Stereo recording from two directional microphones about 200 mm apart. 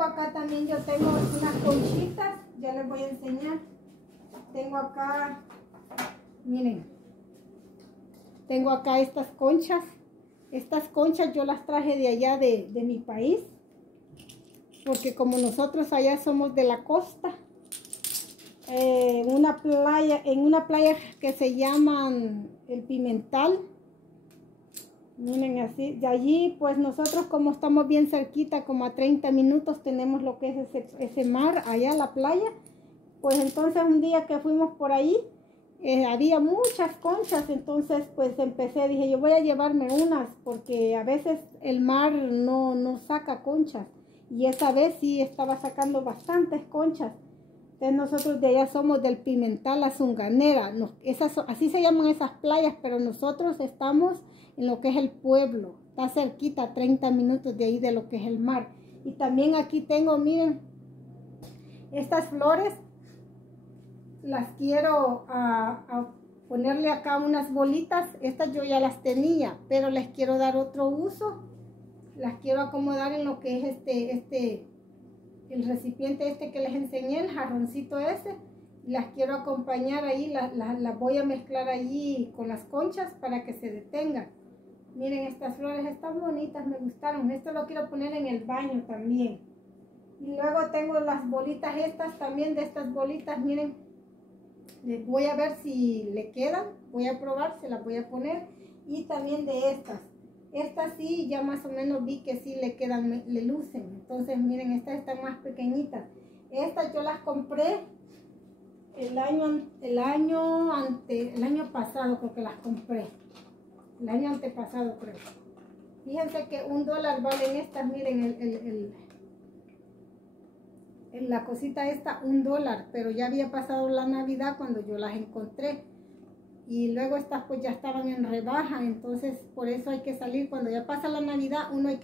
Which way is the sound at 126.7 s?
5° left (ahead or behind).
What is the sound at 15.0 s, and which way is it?
A child's voice, 30° left (ahead or behind).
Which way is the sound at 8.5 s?
30° left (ahead or behind).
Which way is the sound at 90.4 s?
10° right (ahead or behind).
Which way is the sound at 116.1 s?
5° left (ahead or behind).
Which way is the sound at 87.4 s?
5° left (ahead or behind).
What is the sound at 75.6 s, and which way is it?
A woman's voice, centre (ahead or behind).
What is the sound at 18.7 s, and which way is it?
A child's voice, 30° left (ahead or behind).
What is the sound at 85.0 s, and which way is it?
A woman's voice, 5° left (ahead or behind).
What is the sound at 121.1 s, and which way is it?
A woman's voice, 5° left (ahead or behind).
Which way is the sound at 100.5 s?
5° right (ahead or behind).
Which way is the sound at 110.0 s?
Centre (ahead or behind).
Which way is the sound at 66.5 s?
10° left (ahead or behind).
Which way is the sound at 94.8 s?
Centre (ahead or behind).